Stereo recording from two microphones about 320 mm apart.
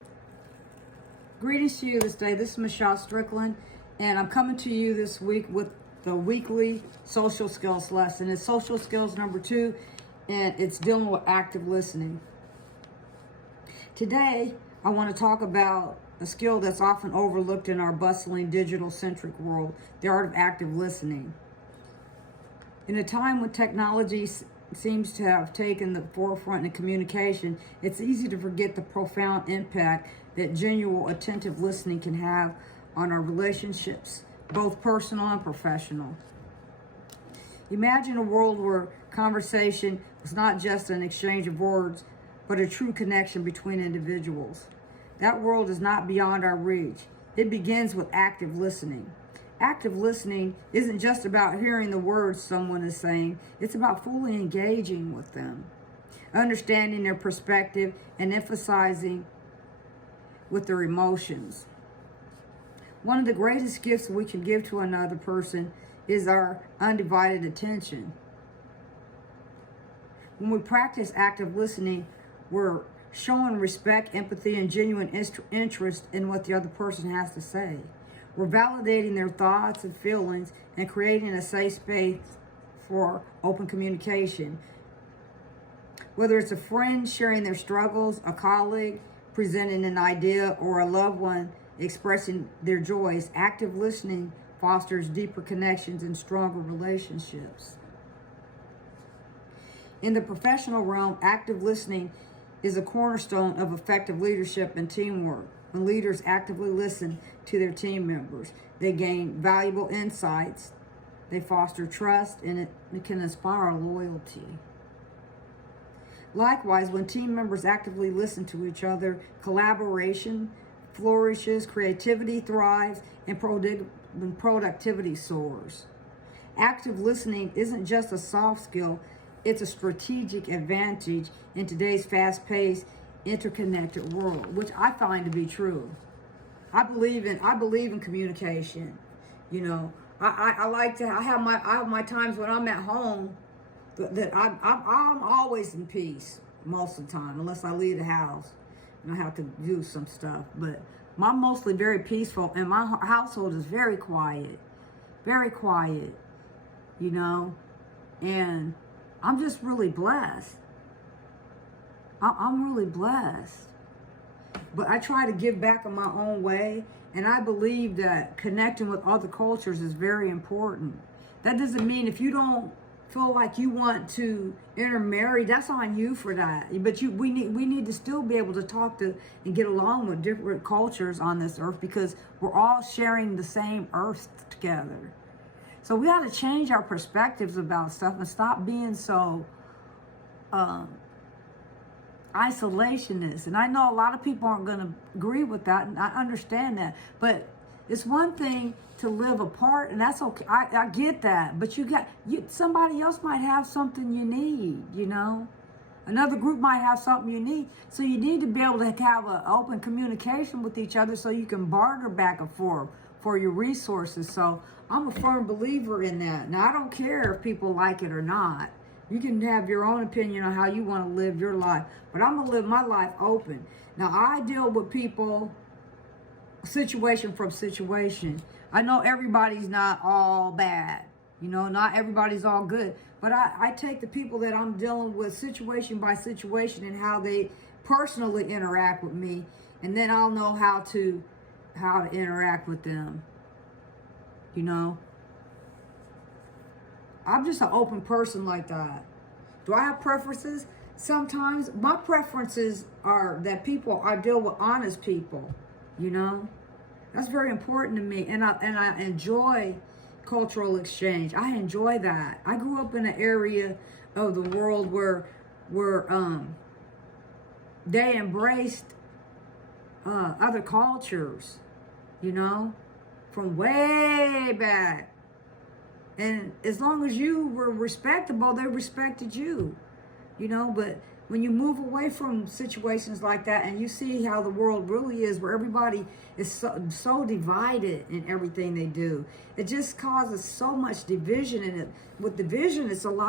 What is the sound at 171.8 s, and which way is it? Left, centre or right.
Speech, left.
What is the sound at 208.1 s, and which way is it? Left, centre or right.
A woman's voice, left.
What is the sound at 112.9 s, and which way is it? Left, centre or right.
Speech, left.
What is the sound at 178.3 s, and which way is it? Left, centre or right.
Speech, left.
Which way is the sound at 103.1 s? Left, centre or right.
Centre.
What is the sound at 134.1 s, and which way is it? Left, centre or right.
Speech, centre.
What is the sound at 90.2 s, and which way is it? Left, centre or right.
Speech, centre.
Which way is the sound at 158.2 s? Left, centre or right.
Left.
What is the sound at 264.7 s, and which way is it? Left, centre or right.
Speech, left.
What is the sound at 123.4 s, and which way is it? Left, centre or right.
Speech, left.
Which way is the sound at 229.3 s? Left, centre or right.
Left.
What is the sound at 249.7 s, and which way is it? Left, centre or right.
Speech, left.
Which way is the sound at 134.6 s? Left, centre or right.
Left.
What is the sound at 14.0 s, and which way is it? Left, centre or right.
Speech, centre.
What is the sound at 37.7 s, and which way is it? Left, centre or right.
Speech, centre.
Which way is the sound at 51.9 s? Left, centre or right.
Left.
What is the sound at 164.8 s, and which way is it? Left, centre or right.
Speech, left.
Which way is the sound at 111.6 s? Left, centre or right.
Centre.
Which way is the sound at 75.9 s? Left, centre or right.
Left.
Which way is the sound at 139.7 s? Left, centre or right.
Left.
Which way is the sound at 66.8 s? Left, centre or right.
Centre.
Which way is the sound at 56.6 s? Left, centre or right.
Left.